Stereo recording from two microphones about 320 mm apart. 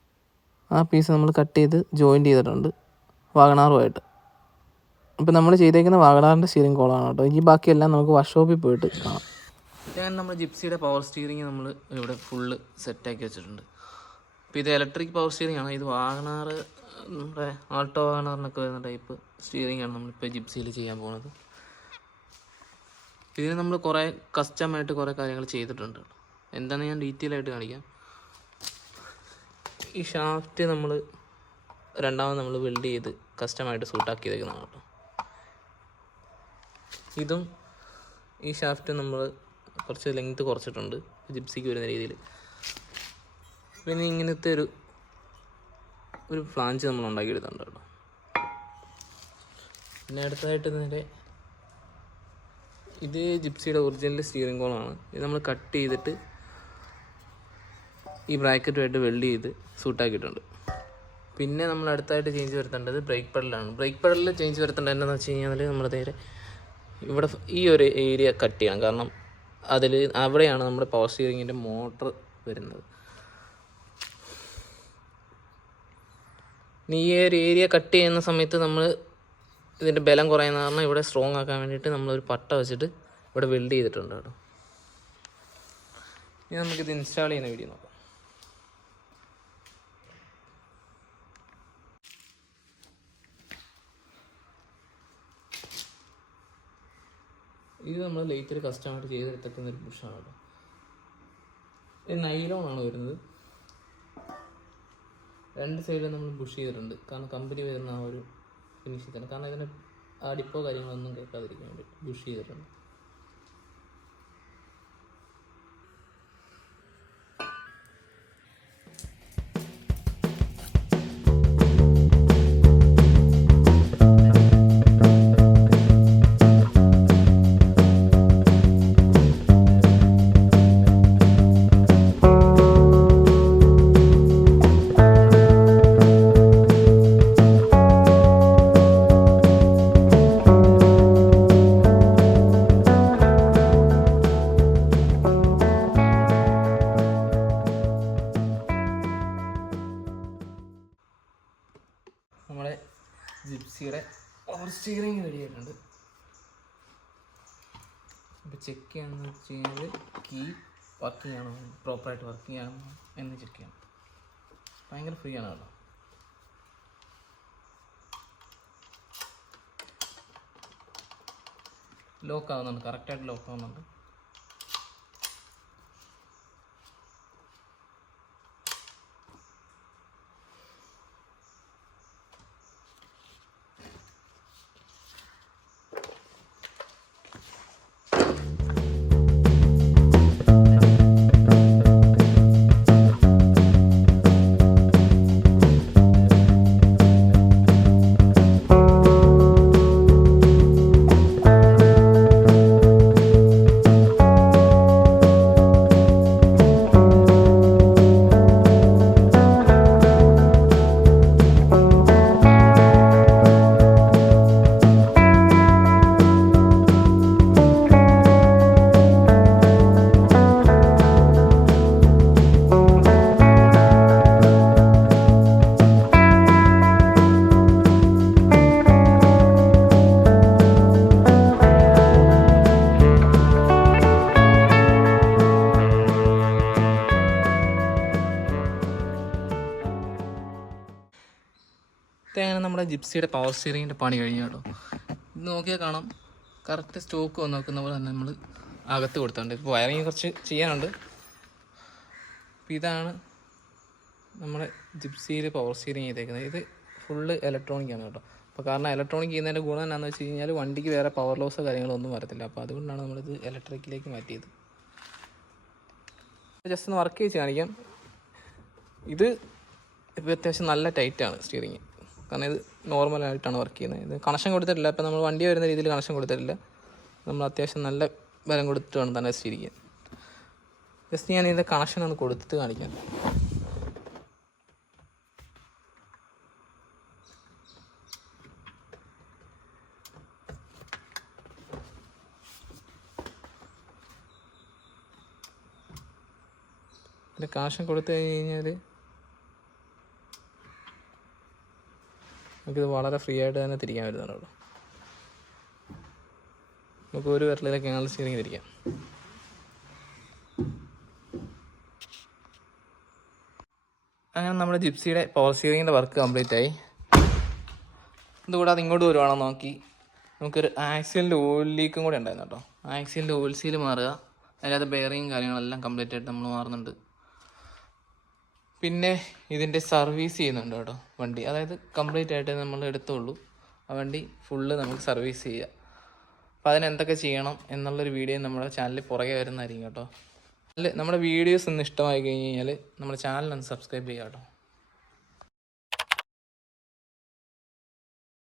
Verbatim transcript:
ആ പീസ് നമ്മൾ കട്ട് ചെയ്ത് ജോയിൻ്റ് ചെയ്തിട്ടുണ്ട് വാഗണാറുമായിട്ട്. അപ്പോൾ നമ്മൾ ചെയ്തേക്കുന്ന വാഗണാറിൻ്റെ സ്റ്റിയറിംഗ് കോളാണ് കേട്ടോ. ഇനി ബാക്കിയെല്ലാം നമുക്ക് വർക്ക്ഷോപ്പിൽ പോയിട്ട് കാണാം. ഞാൻ നമ്മൾ ജിപ്സിയുടെ പവർ സ്റ്റിയറിംഗ് നമ്മൾ ഇവിടെ ഫുള്ള് സെറ്റാക്കി വെച്ചിട്ടുണ്ട്. അപ്പോൾ ഇത് ഇലക്ട്രിക് പവർ സ്റ്റിയറിംഗ് ആണ്. ഇത് വാഗണാർ നമ്മുടെ ആൾട്ടോ വാഗണാറിനൊക്കെ വരുന്ന ടൈപ്പ് സ്റ്റിയറിംഗ് ആണ് നമ്മളിപ്പോൾ ജിപ്സിയിൽ ചെയ്യാൻ പോകുന്നത്. ഇതിന് നമ്മൾ കുറേ കസ്റ്റമായിട്ട് കുറേ കാര്യങ്ങൾ ചെയ്തിട്ടുണ്ട്. എന്താണെന്ന് ഞാൻ ഡീറ്റെയിൽ ആയിട്ട് കാണിക്കാം. ഈ ഷാഫ്റ്റ് നമ്മൾ രണ്ടാമത് നമ്മൾ വെൽഡ് ചെയ്ത് കസ്റ്റമായിട്ട് സൂട്ടാക്കി ചെയ്തേക്കുന്നതാണ് കേട്ടോ. ഇതും ഈ ഷാഫ്റ്റ് നമ്മൾ കുറച്ച് ലെങ്ത്ത് കുറച്ചിട്ടുണ്ട് ജിപ്സിക്ക് വരുന്ന രീതിയിൽ. പിന്നെ ഇങ്ങനത്തെ ഒരു ഒരു ഫ്ലാഞ്ച് നമ്മൾ ഉണ്ടാക്കിയെടുത്തിട്ടുണ്ട് കേട്ടോ. പിന്നെ അടുത്തതായിട്ട് നേരെ ഇത് ജിപ്സിയുടെ ഒറിജിനൽ സ്റ്റിയറിംഗ് കോളാണ്. ഇത് നമ്മൾ കട്ട് ചെയ്തിട്ട് ഈ ബ്രാക്കറ്റുമായിട്ട് വെൽഡ് ചെയ്ത് സൂട്ടാക്കിയിട്ടുണ്ട്. പിന്നെ നമ്മൾ അടുത്തായിട്ട് ചേഞ്ച് വരുത്തേണ്ടത് ബ്രേക്ക് പെഡലാണ്. ബ്രേക്ക് പെഡലിൽ ചേഞ്ച് വരുത്തേണ്ടത് എന്താണെന്ന് വെച്ച് കഴിഞ്ഞാൽ നമ്മൾ നേരെ ഇവിടെ ഈ ഒരു ഏരിയ കട്ട് ചെയ്യണം. കാരണം അതിൽ അവിടെയാണ് നമ്മുടെ പവർ സ്റ്റിയറിങ്ങിൻ്റെ മോട്ടർ വരുന്നത്. ഈ ഒരു ഏരിയ കട്ട് ചെയ്യുന്ന സമയത്ത് നമ്മൾ ഇതിൻ്റെ ബലം കുറയുന്ന കാരണം ഇവിടെ സ്ട്രോങ് ആക്കാൻ വേണ്ടിയിട്ട് നമ്മളൊരു പട്ട വെച്ചിട്ട് ഇവിടെ വെൽഡ് ചെയ്തിട്ടുണ്ട് കേട്ടോ. ഇനി നമുക്കിത് ഇൻസ്റ്റാൾ ചെയ്യുന്ന വീഡിയോ നോക്കാം. ഇത് നമ്മൾ ലേറ്റർ കസ്റ്റമായിട്ട് ചെയ്തെടുത്തേക്കുന്ന ഒരു ബുഷാണ് കേട്ടോ. ഇത് നൈലോണാണ് വരുന്നത്. രണ്ട് സൈഡിലും നമ്മൾ ബുഷ് ചെയ്തിട്ടുണ്ട്. കാരണം കമ്പനി വരുന്ന ആ ഒരു ഫിനിഷിൽ തന്നെ, കാരണം ഇതിന് അടിപ്പോ കാര്യങ്ങളൊന്നും കേൾക്കാതിരിക്കാൻ വേണ്ടി ബുഷ് ചെയ്തിട്ടുണ്ട്. നമ്മുടെ ജിപ്സിയുടെ പവർ സ്റ്റിയറിംഗ് റെഡി ആയിട്ടുണ്ട്. ഇപ്പോൾ ചെക്ക് ചെയ്യാമെന്ന് വെച്ച് കഴിഞ്ഞാൽ കീ വർക്കിംഗ് ആണോ, പ്രോപ്പറായിട്ട് വർക്കിംഗ് ആണോ എന്ന് ചെക്ക് ചെയ്യണം. ഭയങ്കര ഫ്രീ ആണ് കേട്ടോ. ലോക്ക് ആവുന്നുണ്ട്, കറക്റ്റായിട്ട് ലോക്ക് ആവുന്നുണ്ട്. അങ്ങനെ നമ്മുടെ ജിപ്സിയുടെ പവർ സ്റ്റിയറിങ്ങിൻ്റെ പണി കഴിഞ്ഞു കേട്ടോ. ഇത് നോക്കിയാൽ കാണാം കറക്റ്റ് സ്റ്റോക്ക് വന്ന് നോക്കുന്ന പോലെ തന്നെ നമ്മൾ അകത്ത് കൊടുത്തിട്ടുണ്ട്. ഇപ്പോൾ വയറിങ് കുറച്ച് ചെയ്യാനുണ്ട്. അപ്പോൾ ഇതാണ് നമ്മുടെ ജിപ്സിയിൽ പവർ സ്റ്റിയറിങ് ചെയ്തേക്കുന്നത്. ഇത് ഫുള്ള് ഇലക്ട്രോണിക്കാണ് കേട്ടോ. അപ്പോൾ കാരണം ഇലക്ട്രോണിക് ചെയ്യുന്നതിൻ്റെ ഗുണം എന്താണെന്ന് വെച്ച് കഴിഞ്ഞാൽ വണ്ടിക്ക് വേറെ പവർ ലോസോ കാര്യങ്ങളോ ഒന്നും വരത്തില്ല. അപ്പോൾ അതുകൊണ്ടാണ് നമ്മളിത് ഇലക്ട്രിക്കിലേക്ക് മാറ്റിയത്. ജസ്റ്റ് ഒന്ന് വർക്ക് ചെയ്ത് കാണിക്കാം. ഇത് ഇപ്പോൾ അത്യാവശ്യം നല്ല ടൈറ്റാണ് സ്റ്റിയറിങ്. കാരണം ഇത് നോർമലായിട്ടാണ് വർക്ക് ചെയ്യുന്നത്. ഇത് കണക്ഷൻ കൊടുത്തിട്ടില്ല. ഇപ്പം നമ്മൾ വണ്ടി വരുന്ന രീതിയിൽ കണക്ഷൻ കൊടുത്തിട്ടില്ല. നമ്മൾ അത്യാവശ്യം നല്ല ബലം കൊടുത്തിട്ട് വേണം തന്നെ സ്റ്റിയറിങ്. ജസ്റ്റ് ഞാൻ ഇതിൻ്റെ കണക്ഷൻ ഒന്ന് കൊടുത്തിട്ട് കാണിക്കാം. ഇതിൻ്റെ കണക്ഷൻ കൊടുത്തു കഴിഞ്ഞ് കഴിഞ്ഞാൽ നമുക്കിത് വളരെ ഫ്രീ ആയിട്ട് തന്നെ തിരിക്കാൻ വരുന്നുള്ളൂ. നമുക്ക് ഒരു വിരലിലൊക്കെ ഞങ്ങൾ സ്റ്റിയറിങ് തിരിക്കാം. അങ്ങനെ നമ്മുടെ ജിപ്സിയുടെ പവർ സ്റ്റിയറിങ്ങിൻ്റെ വർക്ക് കംപ്ലീറ്റ് ആയി. ഇതുകൂടാതെ ഇങ്ങോട്ട് വരുവാണോ നോക്കി നമുക്കൊരു ആക്സിലിൻ്റെ ഓയിൽ ലീക്കും കൂടെ ഉണ്ടായിരുന്നു കേട്ടോ. ആക്സിലിൻ്റെ ഓയിൽ സീൽ മാറുക, അതിനകത്ത് ബെയറിങ്ങും കാര്യങ്ങളെല്ലാം കംപ്ലീറ്റ് ആയിട്ട് നമ്മൾ മാറുന്നുണ്ട്. പിന്നെ ഇതിൻ്റെ സർവീസ് ചെയ്യുന്നുണ്ട് കേട്ടോ വണ്ടി. അതായത് കംപ്ലീറ്റ് ആയിട്ട് നമ്മൾ എടുത്തുള്ളൂ. ആ വണ്ടി ഫുള്ള് നമുക്ക് സർവീസ് ചെയ്യുക. അപ്പോൾ അതിനെന്തൊക്കെ ചെയ്യണം എന്നുള്ളൊരു വീഡിയോ നമ്മുടെ ചാനലിൽ പുറകെ വരുന്നതായിരിക്കും കേട്ടോ. അല്ല, നമ്മുടെ വീഡിയോസ് ഒന്ന് ഇഷ്ടമായി കഴിഞ്ഞ് കഴിഞ്ഞാൽ നമ്മുടെ ചാനൽ ഒന്ന് സബ്സ്ക്രൈബ് ചെയ്യുക കേട്ടോ.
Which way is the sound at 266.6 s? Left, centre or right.
Centre.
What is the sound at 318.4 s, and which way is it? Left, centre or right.
Speech, centre.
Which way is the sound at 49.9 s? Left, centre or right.
Centre.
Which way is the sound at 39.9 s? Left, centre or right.
Centre.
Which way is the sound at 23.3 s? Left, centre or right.
Centre.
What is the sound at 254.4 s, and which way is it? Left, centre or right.
Speech, centre.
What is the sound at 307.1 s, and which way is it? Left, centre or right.
Speech, centre.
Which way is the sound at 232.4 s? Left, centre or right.
Centre.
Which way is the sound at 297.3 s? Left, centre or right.
Centre.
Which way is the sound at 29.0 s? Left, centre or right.
Centre.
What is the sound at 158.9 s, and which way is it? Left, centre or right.
Speech, centre.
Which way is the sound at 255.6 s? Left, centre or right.
Centre.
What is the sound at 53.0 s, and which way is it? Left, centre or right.
Speech, centre.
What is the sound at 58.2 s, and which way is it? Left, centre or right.
Speech, centre.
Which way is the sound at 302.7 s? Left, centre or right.
Centre.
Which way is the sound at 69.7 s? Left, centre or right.
Centre.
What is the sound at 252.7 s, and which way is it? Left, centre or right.
Speech, centre.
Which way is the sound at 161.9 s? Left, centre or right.
Centre.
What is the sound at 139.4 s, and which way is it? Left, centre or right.
Music, centre.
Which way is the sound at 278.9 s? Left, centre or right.
Centre.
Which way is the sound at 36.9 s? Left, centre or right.
Centre.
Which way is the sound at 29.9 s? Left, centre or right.
Centre.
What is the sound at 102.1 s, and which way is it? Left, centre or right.
Speech, centre.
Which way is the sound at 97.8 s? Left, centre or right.
Centre.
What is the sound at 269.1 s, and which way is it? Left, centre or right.
Speech, centre.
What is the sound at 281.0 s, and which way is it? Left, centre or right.
Speech, centre.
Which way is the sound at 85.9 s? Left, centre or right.
Centre.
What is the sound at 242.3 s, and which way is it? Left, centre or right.
Speech, centre.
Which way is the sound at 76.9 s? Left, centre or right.
Centre.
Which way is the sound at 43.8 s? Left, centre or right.
Centre.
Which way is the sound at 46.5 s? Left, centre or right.
Centre.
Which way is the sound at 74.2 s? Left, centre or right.
Centre.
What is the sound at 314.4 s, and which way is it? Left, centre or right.
Speech, centre.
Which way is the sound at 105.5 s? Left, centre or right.
Centre.